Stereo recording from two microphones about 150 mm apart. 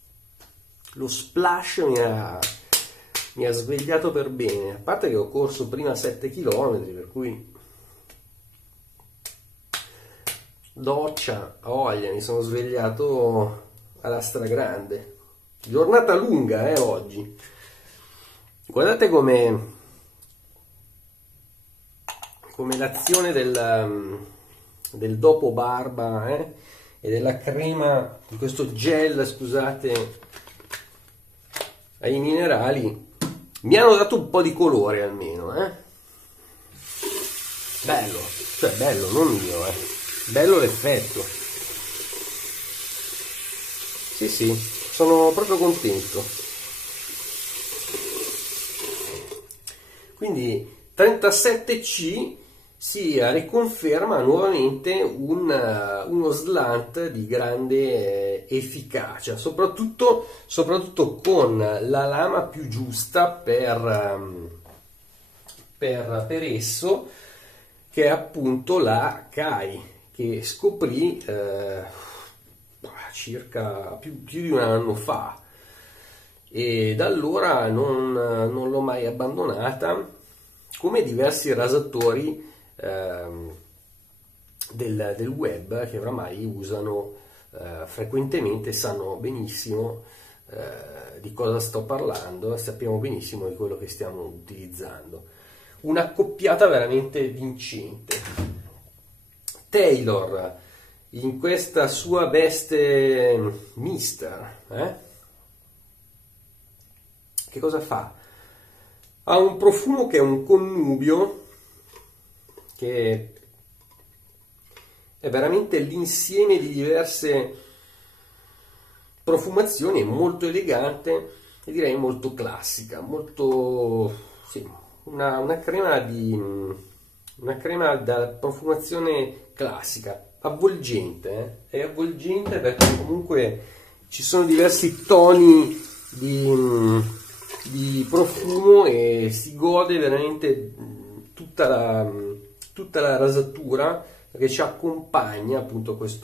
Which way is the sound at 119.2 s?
25° left (ahead or behind).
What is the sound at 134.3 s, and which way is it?
Speech, 20° left (ahead or behind).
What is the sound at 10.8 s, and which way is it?
Speech, 15° left (ahead or behind).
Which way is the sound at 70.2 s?
20° left (ahead or behind).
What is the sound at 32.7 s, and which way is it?
Speech, centre (ahead or behind).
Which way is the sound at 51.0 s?
15° left (ahead or behind).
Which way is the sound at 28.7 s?
10° left (ahead or behind).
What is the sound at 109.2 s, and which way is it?
Speech, 15° left (ahead or behind).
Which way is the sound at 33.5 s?
Centre (ahead or behind).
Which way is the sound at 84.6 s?
15° left (ahead or behind).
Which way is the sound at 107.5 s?
20° left (ahead or behind).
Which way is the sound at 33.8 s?
15° left (ahead or behind).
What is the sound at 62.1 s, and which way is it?
Speech, 10° left (ahead or behind).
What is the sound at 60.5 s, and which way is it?
Speech, 10° right (ahead or behind).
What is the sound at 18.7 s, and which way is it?
Speech, 15° left (ahead or behind).